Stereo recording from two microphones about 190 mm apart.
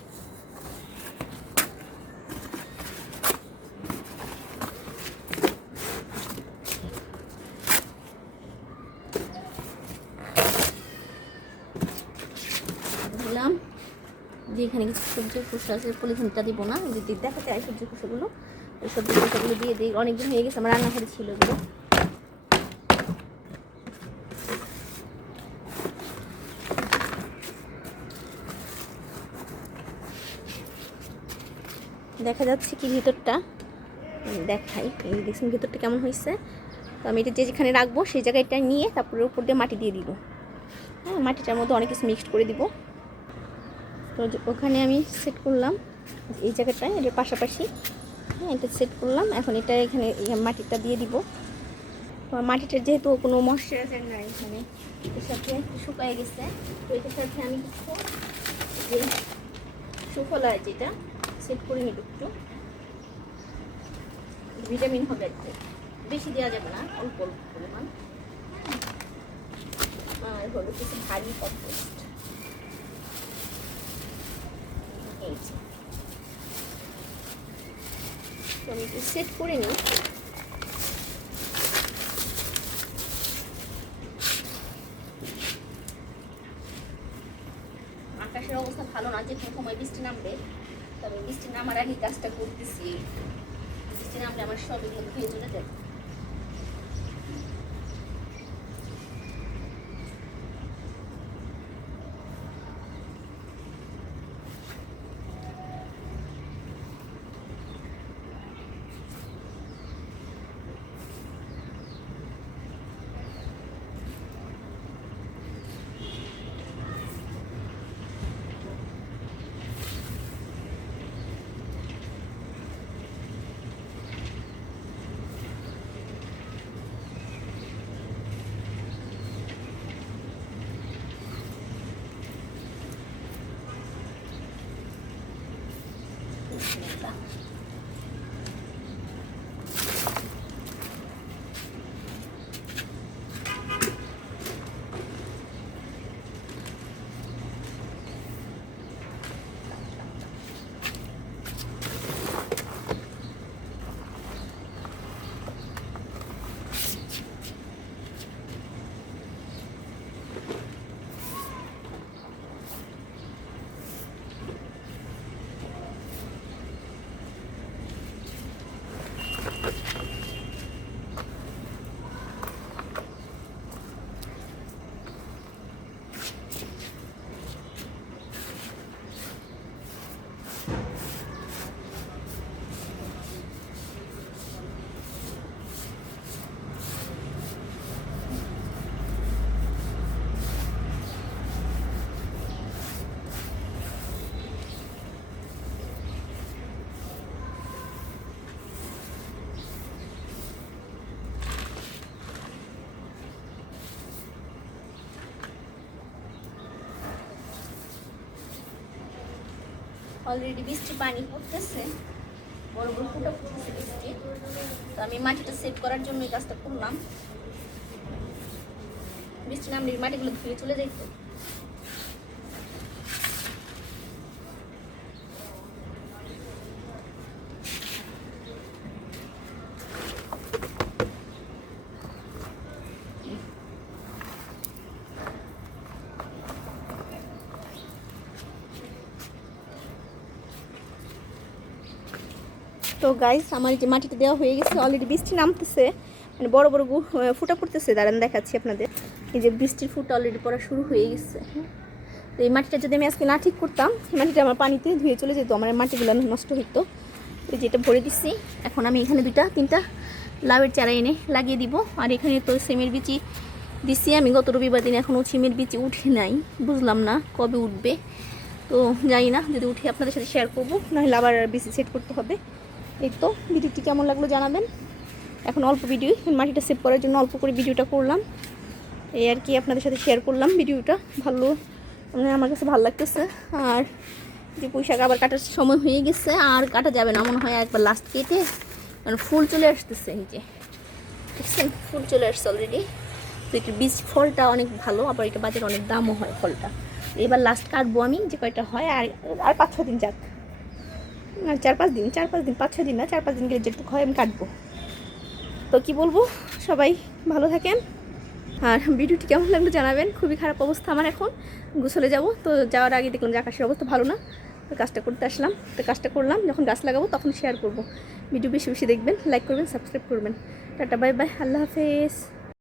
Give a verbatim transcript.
দিলাম যে এখানে কিছু সবজির খোসা আছে, পলিথিনটা দিব না, যদি দেখাতে হয় সবজির খোসাগুলো, ওই সবজির খোসাগুলো দিয়ে দিই। অনেকদিন হয়ে গেছে আমার রান্নাঘরে ছিল এগুলো। দেখা যাচ্ছে কি ভিতরটা দেখাই, এই দেখছেন ভিতরটা কেমন হয়েছে। তো আমি এটা যে যেখানে রাখবো সেই জায়গাটা নিয়ে তারপরে উপর দিয়ে মাটি দিয়ে দিব। হ্যাঁ, মাটিটার মধ্যে অনেক কিছু মিক্সড করে দিব। তো ওখানে আমি সেট করলাম এই জায়গাটায়, এটার পাশাপাশি। হ্যাঁ, এটা সেট করলাম। এখন এটা এখানে মাটিটা দিয়ে দিব। মাটিটা যেহেতু কোনো ময়শ্চারাইজার নাই এখানে, এর সাথে শুকায় গেছে, তো এটার সাথে আমি কিছু যে সুফলা যেটা সেট করে নিব, একটু ভিটামিন হবে আর কি, বেশি দেওয়া যাবে না, অল্প অল্প পরিমাণ। আর হলো কিছু ভারী কম্পোস্ট, তো আমি একটু সেট করে নিই। আকাশের অবস্থা ভালো না, যে কোনো সময় বৃষ্টি নামবে, তবে বৃষ্টি নামার আগে কাজটা করতেছি। বৃষ্টি নামলে আমার সব এগুলো ধুয়ে চলে যাবে। অলরেডি বৃষ্টি পানি পড়তেছে, বড় বড় ফুটা পড়তেছে বৃষ্টি। তো আমি মাটিটা সেট করার জন্য এই কাজটা করলাম। বৃষ্টি নামলে মাটিগুলো ধুয়ে চলে যাইতো। তো গাইস আমার যে মাটিটা দেওয়া হয়ে গেছে, অলরেডি বৃষ্টি নামতেছে, মানে বড় বড় ফুটা পড়তেছে। দাঁড়ান দেখাচ্ছি আপনাদের। এই যে বৃষ্টির ফুটা অলরেডি পড়া শুরু হয়ে গেছে। তো এই মাটিটা যদি আমি আজকে না ঠিক করতাম, এই মাটিটা আমার পানিতে ধুয়ে চলে যেত, আমার মাটিগুলো নষ্ট হইতো। তো যেটা ভরে দিচ্ছি, এখন আমি এখানে দুইটা তিনটা লাউয়ের চারা এনে লাগিয়ে দিব। আর এখানে তো সিমের বিচি দিচ্ছি আমি গত রবিবার দিন, এখনও সিমের বিচি উঠে নাই, বুঝলাম না কবে উঠবে। তো জানি না, যদি উঠে আপনাদের সাথে শেয়ার করবো, নাহলে আবার বিচি সেট করতে হবে। এই তো ভিডিওটি কেমন লাগলো জানাবেন। এখন অল্প ভিডিও, মাটিটা সেভ করার জন্য অল্প করে ভিডিওটা করলাম, এই আর কি আপনাদের সাথে শেয়ার করলাম। ভিডিওটা ভালো, মানে আমার কাছে ভালো লাগতেছে। আর যে পুঁই শাক আবার কাটার সময় হয়ে গেছে, আর কাটা যাবে না মনে হয়, একবার লাস্ট কেটে, মানে ফুল চলে আসতেছে। এই যে দেখছেন ফুল চলে আসছে অলরেডি। তো এটার বীজ ফলটা অনেক ভালো, আবার এটা বাজারে অনেক দামও হয় ফলটা। এবার লাস্ট কাটবো আমি, যে কয়টা হয়। আর আর পাঁচ ছ দিন যাক, আর চার পাঁচ দিন চার পাঁচ দিন পাঁচ ছয় দিন না চার পাঁচ দিন গেলে যেটুকু হয় আমি কাটবো। তো কি বলবো, সবাই ভালো থাকেন। আর ভিডিওটি কেমন লাগলো জানাবেন। খুবই খারাপ অবস্থা আমার, এখন গোসলে যাব। তো যাওয়ার আগে দেখলাম যে আকাশের অবস্থা ভালো না, তো কাজটা করতে আসলাম। তো কাজটা করলাম, যখন গাছ লাগাবো তখন শেয়ার করব। ভিডিও বেশি বেশি দেখবেন, লাইক করবেন, সাবস্ক্রাইব করবেন। টাটা বাই বাই, আল্লাহ হাফেজ।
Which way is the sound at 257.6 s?
Centre (ahead or behind).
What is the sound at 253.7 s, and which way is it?
A woman's voice, centre (ahead or behind).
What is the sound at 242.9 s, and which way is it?
A woman's voice, 5° left (ahead or behind).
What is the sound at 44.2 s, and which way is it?
A woman's voice, 10° left (ahead or behind).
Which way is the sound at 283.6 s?
10° left (ahead or behind).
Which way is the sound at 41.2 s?
Centre (ahead or behind).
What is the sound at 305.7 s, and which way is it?
A woman's voice, 5° left (ahead or behind).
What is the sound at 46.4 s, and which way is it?
Speech, 10° left (ahead or behind).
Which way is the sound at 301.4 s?
5° left (ahead or behind).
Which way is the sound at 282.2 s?
15° right (ahead or behind).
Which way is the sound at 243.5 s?
25° left (ahead or behind).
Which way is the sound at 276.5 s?
5° left (ahead or behind).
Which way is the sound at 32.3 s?
15° right (ahead or behind).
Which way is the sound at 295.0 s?
5° left (ahead or behind).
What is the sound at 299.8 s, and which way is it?
Speech, 15° right (ahead or behind).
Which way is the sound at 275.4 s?
Centre (ahead or behind).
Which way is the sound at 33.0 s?
5° left (ahead or behind).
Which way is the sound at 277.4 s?
Centre (ahead or behind).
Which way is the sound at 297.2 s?
10° right (ahead or behind).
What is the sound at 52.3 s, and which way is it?
A woman's voice, 5° left (ahead or behind).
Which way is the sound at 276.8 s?
20° left (ahead or behind).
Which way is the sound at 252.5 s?
5° left (ahead or behind).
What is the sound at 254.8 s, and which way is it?
Speech, 20° left (ahead or behind).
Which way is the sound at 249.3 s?
15° left (ahead or behind).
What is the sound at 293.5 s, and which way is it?
A woman's voice, 10° left (ahead or behind).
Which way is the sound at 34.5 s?
5° left (ahead or behind).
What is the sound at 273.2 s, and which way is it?
Speech, 15° left (ahead or behind).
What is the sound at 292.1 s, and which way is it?
A woman's voice, 5° right (ahead or behind).